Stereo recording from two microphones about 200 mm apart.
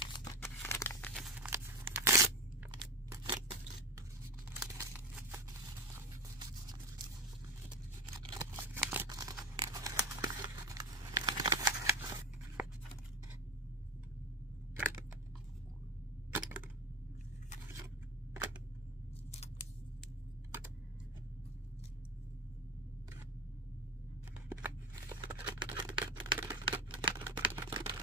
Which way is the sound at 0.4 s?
10° left (ahead or behind).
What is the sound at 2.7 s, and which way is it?
Crunch, 20° right (ahead or behind).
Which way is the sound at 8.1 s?
15° right (ahead or behind).